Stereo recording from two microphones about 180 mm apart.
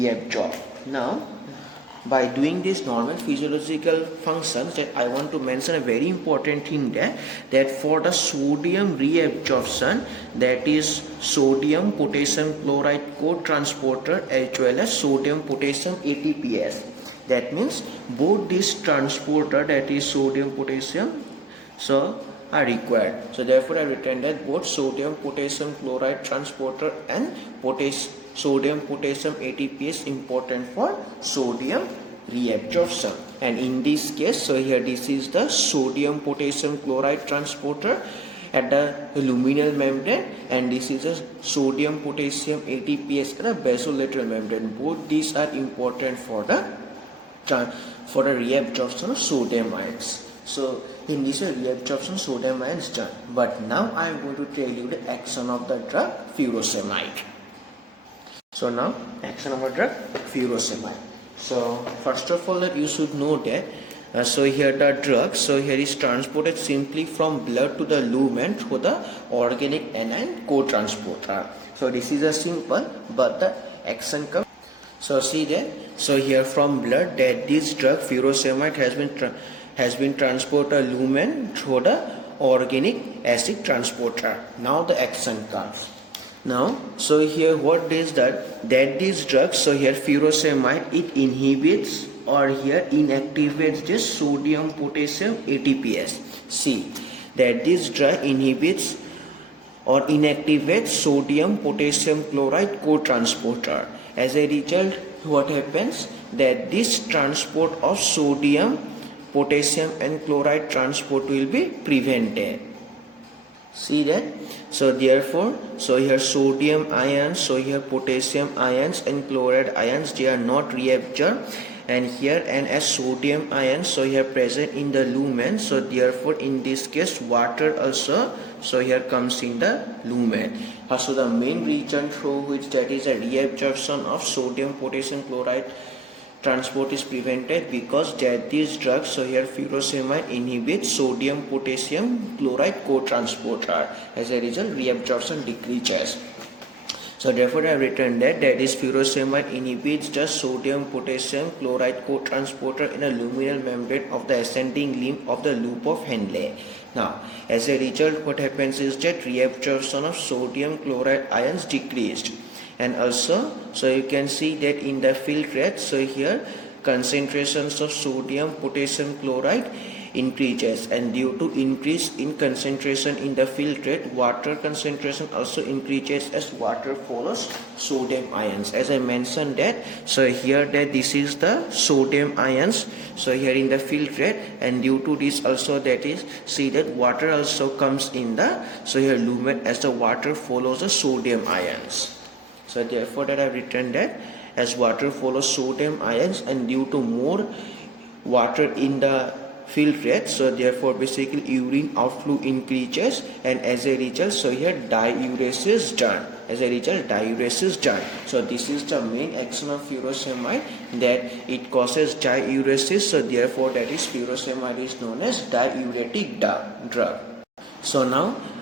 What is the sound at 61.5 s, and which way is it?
A man's voice, 10° right (ahead or behind).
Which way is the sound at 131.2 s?
25° right (ahead or behind).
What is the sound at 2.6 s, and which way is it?
A man's voice, 20° right (ahead or behind).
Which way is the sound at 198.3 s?
40° right (ahead or behind).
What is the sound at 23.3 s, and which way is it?
A man's voice, 30° right (ahead or behind).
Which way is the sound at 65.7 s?
55° right (ahead or behind).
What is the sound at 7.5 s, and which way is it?
A man's voice, 65° right (ahead or behind).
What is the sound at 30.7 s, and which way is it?
Speech, 15° right (ahead or behind).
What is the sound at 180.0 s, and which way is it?
Speech, 65° right (ahead or behind).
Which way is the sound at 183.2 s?
50° right (ahead or behind).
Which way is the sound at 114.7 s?
45° right (ahead or behind).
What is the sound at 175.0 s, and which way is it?
A man's voice, 40° right (ahead or behind).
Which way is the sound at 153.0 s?
45° right (ahead or behind).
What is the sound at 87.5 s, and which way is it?
A man's voice, 40° right (ahead or behind).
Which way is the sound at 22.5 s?
90° right.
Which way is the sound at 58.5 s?
20° right (ahead or behind).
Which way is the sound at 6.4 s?
90° right.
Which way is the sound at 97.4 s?
40° right (ahead or behind).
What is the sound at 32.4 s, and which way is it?
A man's voice, 35° right (ahead or behind).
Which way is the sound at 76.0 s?
50° right (ahead or behind).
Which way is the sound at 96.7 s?
25° right (ahead or behind).